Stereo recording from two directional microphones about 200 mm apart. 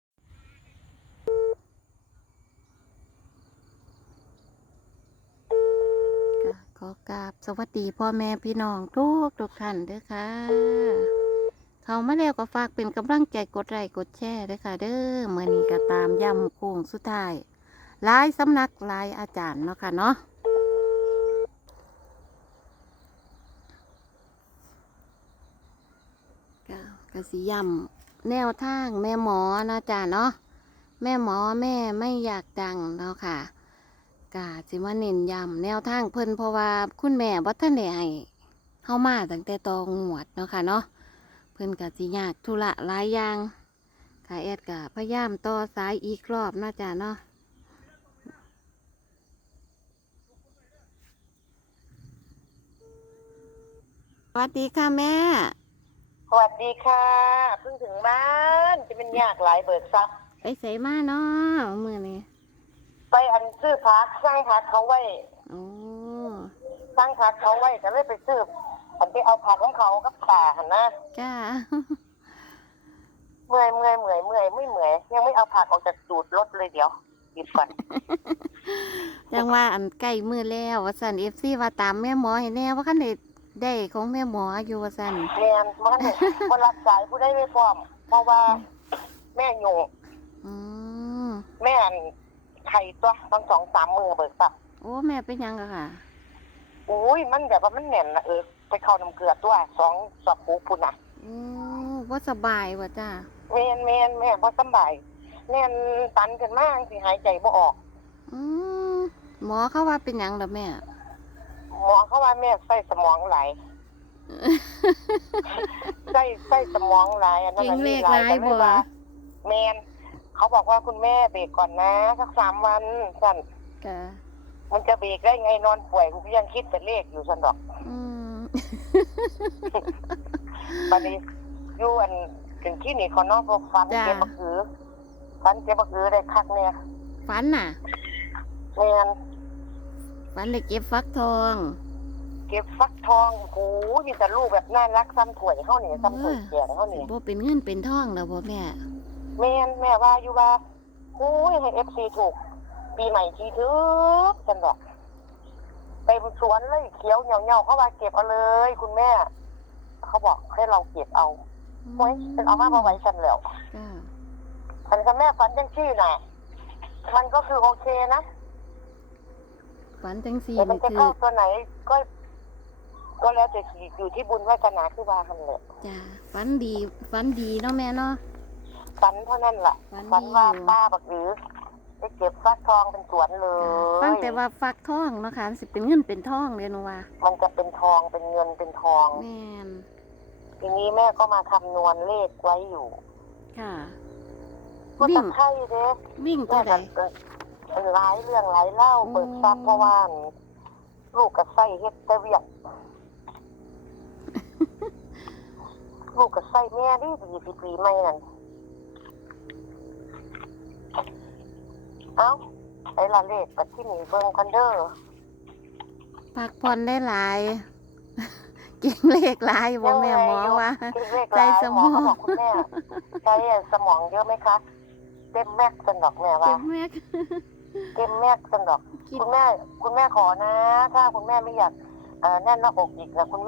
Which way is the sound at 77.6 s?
10° left (ahead or behind).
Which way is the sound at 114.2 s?
25° left (ahead or behind).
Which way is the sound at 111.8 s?
40° left (ahead or behind).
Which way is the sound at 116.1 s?
40° left (ahead or behind).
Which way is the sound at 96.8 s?
40° left (ahead or behind).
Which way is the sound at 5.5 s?
45° left (ahead or behind).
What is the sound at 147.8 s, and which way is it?
Speech, 40° left (ahead or behind).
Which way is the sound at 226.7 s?
5° left (ahead or behind).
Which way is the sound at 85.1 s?
35° left (ahead or behind).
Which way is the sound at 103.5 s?
40° left (ahead or behind).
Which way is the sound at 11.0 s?
40° left (ahead or behind).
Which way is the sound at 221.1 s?
40° left (ahead or behind).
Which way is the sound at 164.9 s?
40° left (ahead or behind).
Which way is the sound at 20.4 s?
45° left (ahead or behind).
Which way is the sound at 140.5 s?
20° left (ahead or behind).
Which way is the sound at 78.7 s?
25° left (ahead or behind).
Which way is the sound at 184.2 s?
10° left (ahead or behind).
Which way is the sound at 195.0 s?
40° left (ahead or behind).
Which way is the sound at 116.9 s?
40° left (ahead or behind).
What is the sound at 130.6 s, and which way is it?
Speech, 15° left (ahead or behind).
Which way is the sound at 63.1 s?
40° left (ahead or behind).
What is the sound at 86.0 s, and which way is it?
Speech, 15° left (ahead or behind).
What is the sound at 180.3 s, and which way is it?
Speech, 45° left (ahead or behind).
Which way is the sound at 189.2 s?
25° left (ahead or behind).